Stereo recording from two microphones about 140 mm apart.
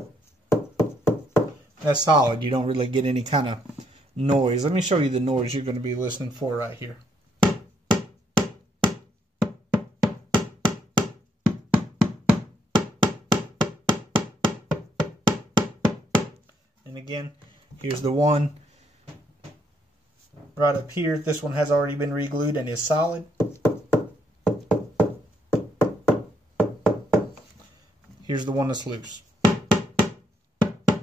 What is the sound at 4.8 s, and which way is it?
Speech, 50° right (ahead or behind).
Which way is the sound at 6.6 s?
15° right (ahead or behind).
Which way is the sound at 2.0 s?
35° right (ahead or behind).